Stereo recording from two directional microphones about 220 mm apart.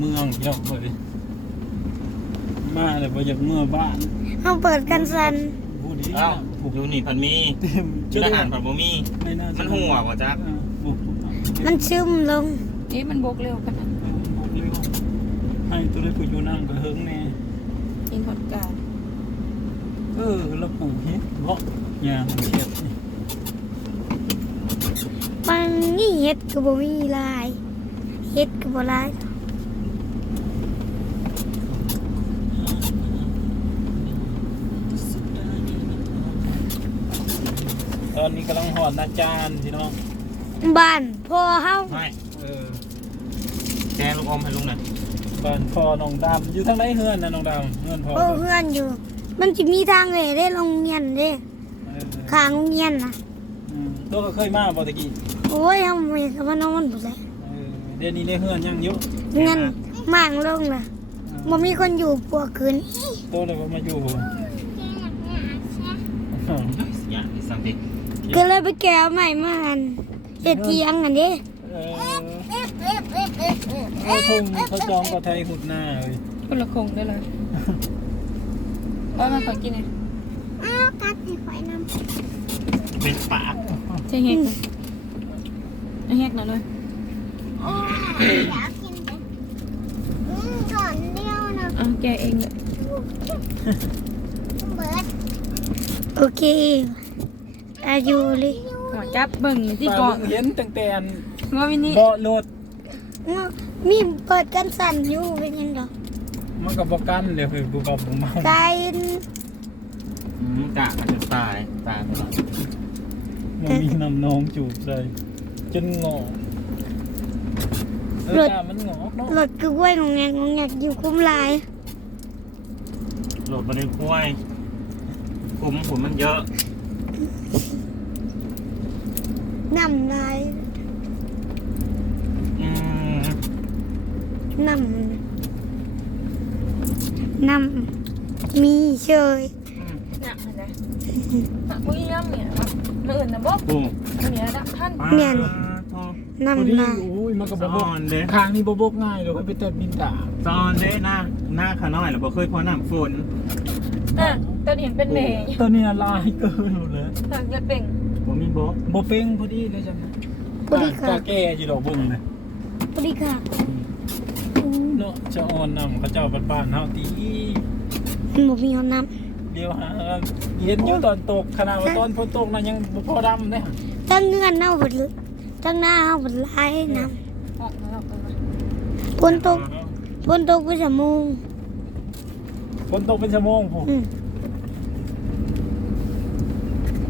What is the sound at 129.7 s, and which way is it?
A child's voice, 45° right (ahead or behind).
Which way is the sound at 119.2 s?
30° right (ahead or behind).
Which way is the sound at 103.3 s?
15° right (ahead or behind).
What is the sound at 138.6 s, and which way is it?
Speech, 30° right (ahead or behind).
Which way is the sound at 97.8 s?
35° right (ahead or behind).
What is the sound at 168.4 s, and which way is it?
Speech, 25° right (ahead or behind).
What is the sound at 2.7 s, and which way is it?
Speech, 30° left (ahead or behind).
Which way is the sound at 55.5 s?
20° right (ahead or behind).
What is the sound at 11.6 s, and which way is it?
Speech, 15° left (ahead or behind).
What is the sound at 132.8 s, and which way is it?
Vehicle, 40° right (ahead or behind).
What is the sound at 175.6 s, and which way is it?
Speech, 15° right (ahead or behind).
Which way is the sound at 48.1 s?
10° right (ahead or behind).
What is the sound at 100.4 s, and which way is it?
Speech, 30° left (ahead or behind).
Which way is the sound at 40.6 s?
Centre (ahead or behind).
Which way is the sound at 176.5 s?
30° right (ahead or behind).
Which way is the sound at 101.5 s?
10° left (ahead or behind).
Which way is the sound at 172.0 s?
40° left (ahead or behind).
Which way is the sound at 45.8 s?
35° left (ahead or behind).